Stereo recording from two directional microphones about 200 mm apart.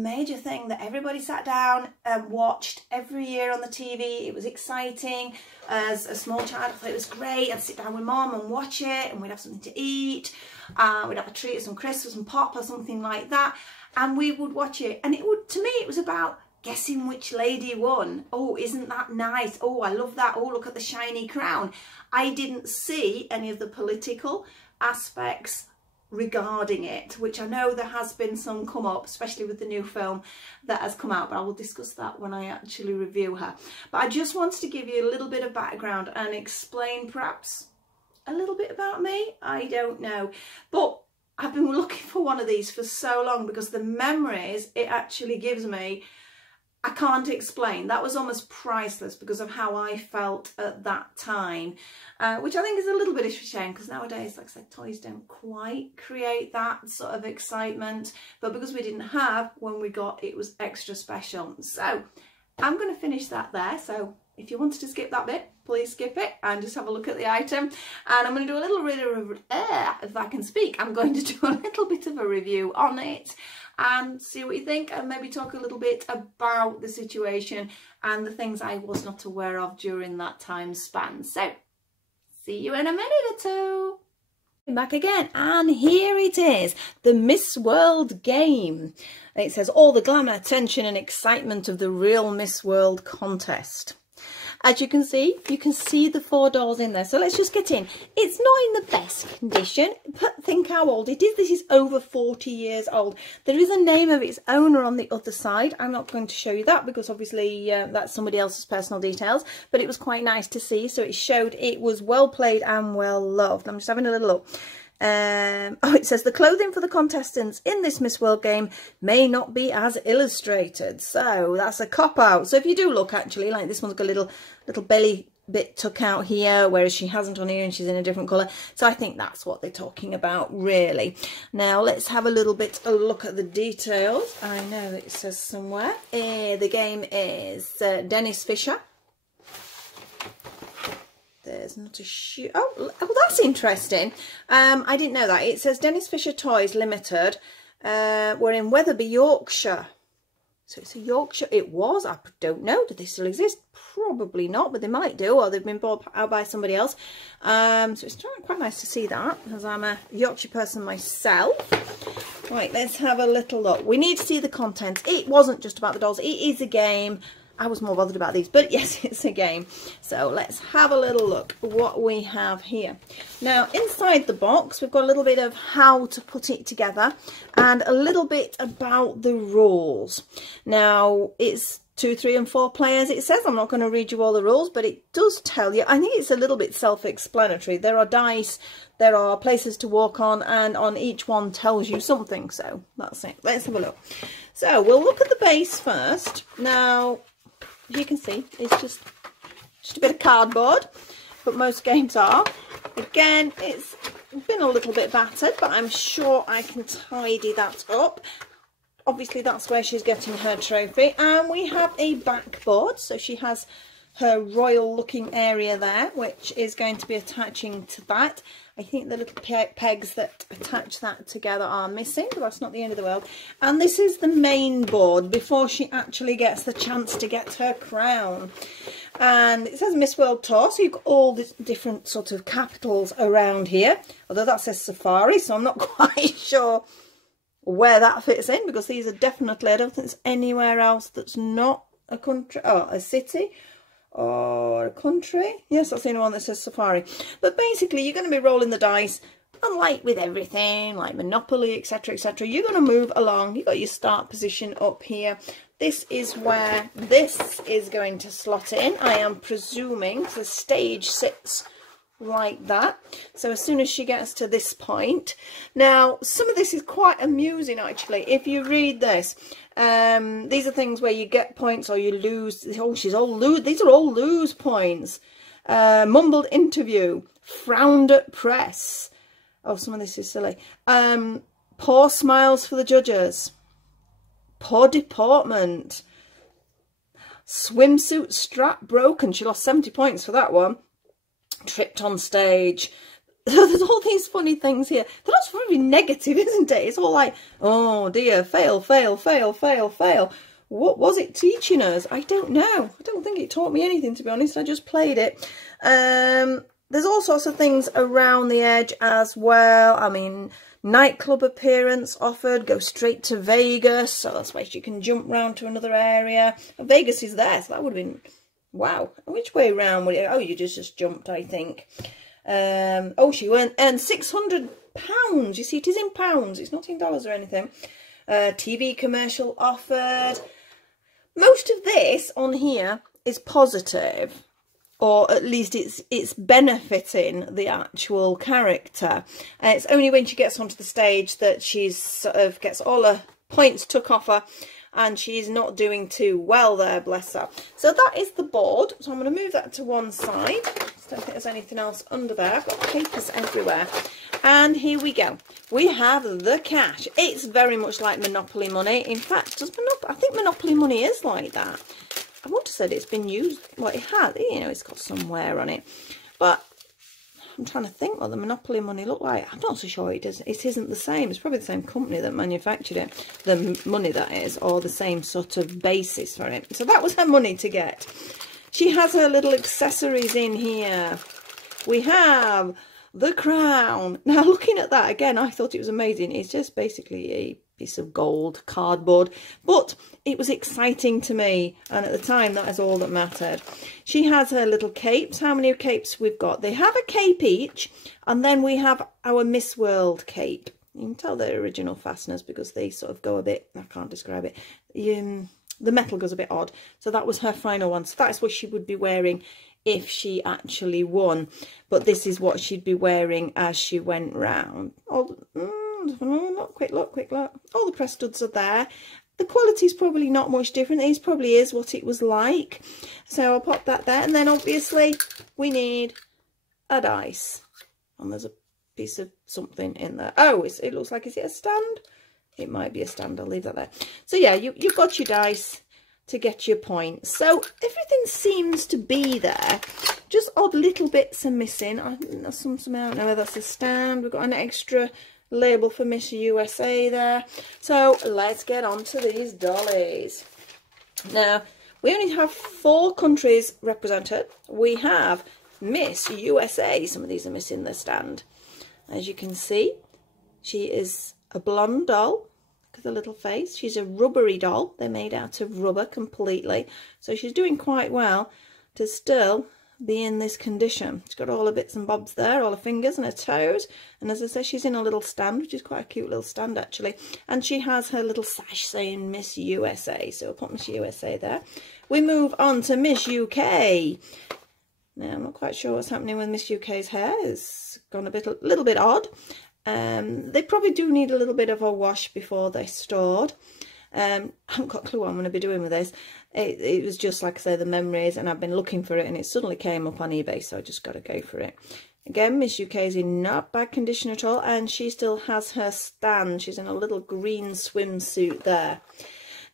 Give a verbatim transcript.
Major thing that everybody sat down and watched every year on the T V. It was exciting. As a small child, I thought it was great. I'd sit down with Mum and watch it, and we'd have something to eat. Uh, we'd have a treat, some crisps or some pop or something like that, and we would watch it. And it would, to me, it was about guessing which lady won. Oh, isn't that nice? Oh, I love that. Oh, look at the shiny crown. I didn't see any of the political aspects regarding it, which I know there has been some come up, especially with the new film that has come out, but I will discuss that when I actually review her. But I just wanted to give you a little bit of background and explain perhaps a little bit about me. I don't know, but I've been looking for one of these for so long because the memories it actually gives me, I can't explain. That was almost priceless because of how I felt at that time, uh, which I think is a little bit of a shame because nowadays, like I said, toys don't quite create that sort of excitement. But because we didn't have, when we got, it was extra special. So I'm going to finish that there. So if you wanted to skip that bit, please skip it and just have a look at the item. And I'm going to do a little bit of, uh, if I can speak, I'm going to do a little bit of a review on it and see what you think, and maybe talk a little bit about the situation and the things I was not aware of during that time span. So, see you in a minute or two. Back again, and here it is, the Miss World game. It says all the glamour, tension and excitement of the real Miss World contest. As you can see, you can see the four dolls in there. So let's just get in. It's not in the best condition, but think how old it is. This is over forty years old. There is a name of its owner on the other side. I'm not going to show you that because obviously uh, that's somebody else's personal details, but it was quite nice to see. So it showed it was well played and well loved. I'm just having a little look. Um, oh, it says the clothing for the contestants in this Miss World game may not be as illustrated. So that's a cop-out. So if you do look, actually, like this one's got a little, little belly bit tuck out here, whereas she hasn't on here and she's in a different colour. So I think that's what they're talking about, really. Now, let's have a little bit of a look at the details. I know that it says somewhere. Uh, the game is uh, Dennis Fisher. There's not a shoe. Oh, oh, that's interesting. Um, I didn't know that. It says Dennis Fisher Toys Limited. Uh, we're in Wetherby, Yorkshire. So it's a Yorkshire. It was. I don't know. Do they still exist? Probably not, but they might do, or they've been bought out by somebody else. Um, so it's quite nice to see that, as I'm a Yorkshire person myself. Right, let's have a little look. We need to see the content. It wasn't just about the dolls. It is a game. I was more bothered about these, but yes, it's a game. So let's have a little look at what we have here. Now, inside the box, we've got a little bit of how to put it together and a little bit about the rules. Now, it's two, three and four players, it says. I'm not going to read you all the rules, but it does tell you. I think it's a little bit self-explanatory. There are dice, there are places to walk on, and on each one tells you something. So that's it. Let's have a look. So we'll look at the base first. Now, you can see it's just just a bit of cardboard, but most games are. Again, it's been a little bit battered, but I'm sure I can tidy that up. Obviously that's where she's getting her trophy, and we have a backboard, so she has her royal looking area there, which is going to be attaching to that. I think the little pe pegs that attach that together are missing, but that's not the end of the world. And this is the main board before she actually gets the chance to get her crown. And it says Miss World Tour, so you've got all the different sort of capitals around here. Although that says Safari, so I'm not quite sure where that fits in, because these are definitely, I don't think there's anywhere else that's not a country, oh, a city or a country. Yes, that's the only one that says Safari. But basically you're going to be rolling the dice, and like with everything, like Monopoly, etc, etc, you're going to move along. You've got your start position up here. This is where this is going to slot in, I am presuming. The stage sits like that. So as soon as she gets to this point, now some of this is quite amusing actually. If you read this, um, these are things where you get points or you lose. Oh, she's all lose. These are all lose points. Uh, mumbled interview, frowned at press. Oh, some of this is silly. Um, poor smiles for the judges. Poor deportment. Swimsuit strap broken. She lost seventy points for that one. Tripped on stage. There's all these funny things here. That's really negative, isn't it? It's all like, oh dear, fail, fail, fail, fail, fail. What was it teaching us? I don't know. I don't think it taught me anything, to be honest. I just played it. Um, there's all sorts of things around the edge as well. I mean, nightclub appearance offered. Go straight to Vegas. So that's why she can jump round to another area. Vegas is there, so that would have been... Wow, which way round would it? Oh, you just, just jumped, I think. Um, oh, she earned, earned six hundred pounds. You see, it is in pounds. It's not in dollars or anything. Uh, T V commercial offered. Most of this on here is positive, or at least it's it's benefiting the actual character. And it's only when she gets onto the stage that she's sort of gets all her points took off her. And she's not doing too well there, bless her. So that is the board. So I'm going to move that to one side. Just don't think there's anything else under there. I've got papers everywhere. And here we go. We have the cash. It's very much like Monopoly money. In fact, does Monop- I think Monopoly money is like that. I would have said it's been used. Well, it had. You know, it's got some wear on it. But I'm trying to think what the Monopoly money looked like. I'm not so sure it does. It isn't the same. It's probably the same company that manufactured it. The money, that is, or the same sort of basis for it. So that was her money to get. She has her little accessories in here. We have the crown. Now, looking at that, again, I thought it was amazing. It's just basically a piece of gold cardboard, but it was exciting to me, and at the time that is all that mattered. She has her little capes. How many capes we've got? They have a cape each, and then we have our Miss World cape. You can tell they're original fasteners because they sort of go a bit, I can't describe it, um, the metal goes a bit odd. So that was her final one. So that's what she would be wearing if she actually won, but this is what she'd be wearing as she went round. Oh, mm, not quick look, quick look. All the press studs are there. The quality is probably not much different. It probably is what it was like. So I'll pop that there. And then obviously we need a dice. And there's a piece of something in there. Oh, it's, it looks like, is it a stand? It might be a stand. I'll leave that there. So yeah, you, you've got your dice to get your points. So everything seems to be there. Just odd little bits are missing. I think there's some, some I don't know whether that's a stand. We've got an extra label for Miss U S A there. So let's get on to these dollies. Now, we only have four countries represented. We have Miss U S A. Some of these are missing the stand. As you can see, she is a blonde doll. Look at the little face. She's a rubbery doll. They're made out of rubber completely. So she's doing quite well to still be in this condition. She's got all her bits and bobs there, all her fingers and her toes, and as I say, she's in a little stand, which is quite a cute little stand actually, and she has her little sash saying Miss U S A, so we'll put Miss U S A there. We move on to Miss U K. Now I'm not quite sure what's happening with Miss U K's hair. It's gone a bit a little bit odd. Um, they probably do need a little bit of a wash before they're stored. Um, I haven't got a clue what I'm going to be doing with this. It, it was just, like I say, the memories, and I've been looking for it, and it suddenly came up on eBay, so I just got to go for it. Again, Miss U K is in not bad condition at all, and she still has her stand. She's in a little green swimsuit there.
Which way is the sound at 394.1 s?
35° left (ahead or behind).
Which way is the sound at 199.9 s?
25° left (ahead or behind).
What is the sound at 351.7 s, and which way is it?
Speech, 40° left (ahead or behind).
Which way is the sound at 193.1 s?
30° left (ahead or behind).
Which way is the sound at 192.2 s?
15° left (ahead or behind).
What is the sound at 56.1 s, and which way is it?
Speech, 5° left (ahead or behind).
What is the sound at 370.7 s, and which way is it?
Speech, 35° left (ahead or behind).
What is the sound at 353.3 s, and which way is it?
Speech, 25° left (ahead or behind).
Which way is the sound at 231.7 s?
30° left (ahead or behind).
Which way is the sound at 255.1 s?
40° left (ahead or behind).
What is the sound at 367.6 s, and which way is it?
Speech, 30° left (ahead or behind).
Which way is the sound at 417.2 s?
35° left (ahead or behind).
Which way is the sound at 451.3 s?
30° left (ahead or behind).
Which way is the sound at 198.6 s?
25° left (ahead or behind).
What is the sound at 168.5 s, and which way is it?
Speech, 35° left (ahead or behind).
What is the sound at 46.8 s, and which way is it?
Speech, 5° left (ahead or behind).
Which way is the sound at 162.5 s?
35° left (ahead or behind).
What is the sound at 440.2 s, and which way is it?
Speech, 40° left (ahead or behind).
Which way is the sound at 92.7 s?
15° left (ahead or behind).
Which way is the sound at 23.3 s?
Centre (ahead or behind).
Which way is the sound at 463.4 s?
30° left (ahead or behind).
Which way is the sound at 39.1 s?
5° left (ahead or behind).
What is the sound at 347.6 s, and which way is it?
Speech, 25° left (ahead or behind).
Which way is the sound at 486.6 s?
30° left (ahead or behind).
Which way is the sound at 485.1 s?
35° left (ahead or behind).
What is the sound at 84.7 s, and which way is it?
A woman's voice, 20° left (ahead or behind).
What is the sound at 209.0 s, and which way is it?
Speech, 30° left (ahead or behind).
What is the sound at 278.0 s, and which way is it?
Speech, 30° left (ahead or behind).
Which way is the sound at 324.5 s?
35° left (ahead or behind).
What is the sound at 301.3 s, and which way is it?
Speech, 35° left (ahead or behind).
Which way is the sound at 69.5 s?
5° left (ahead or behind).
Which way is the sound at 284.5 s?
30° left (ahead or behind).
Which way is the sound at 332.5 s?
20° left (ahead or behind).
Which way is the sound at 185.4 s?
20° left (ahead or behind).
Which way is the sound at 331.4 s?
40° left (ahead or behind).